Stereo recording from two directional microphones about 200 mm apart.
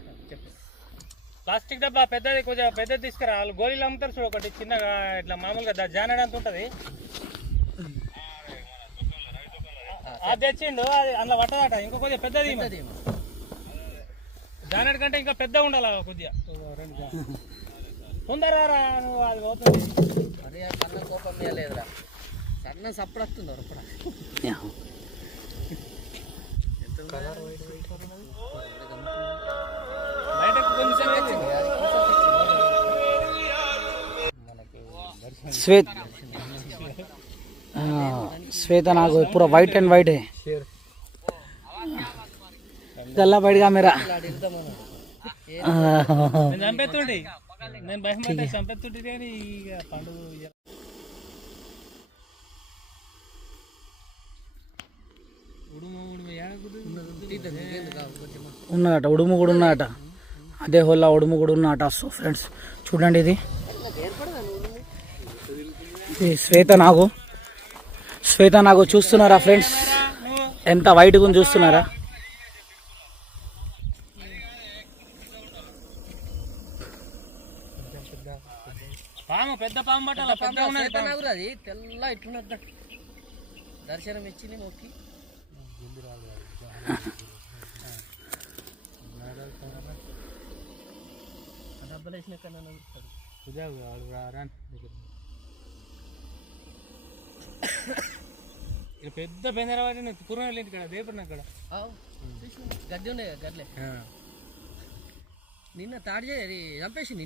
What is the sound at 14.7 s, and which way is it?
Speech, 50° left (ahead or behind).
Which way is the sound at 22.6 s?
55° left (ahead or behind).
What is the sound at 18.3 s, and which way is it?
Speech, 50° left (ahead or behind).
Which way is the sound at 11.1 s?
55° left (ahead or behind).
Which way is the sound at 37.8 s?
Centre (ahead or behind).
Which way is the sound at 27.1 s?
15° left (ahead or behind).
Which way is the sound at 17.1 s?
30° left (ahead or behind).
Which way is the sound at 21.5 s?
55° left (ahead or behind).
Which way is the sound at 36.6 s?
45° left (ahead or behind).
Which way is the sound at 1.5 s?
50° left (ahead or behind).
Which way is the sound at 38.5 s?
5° right (ahead or behind).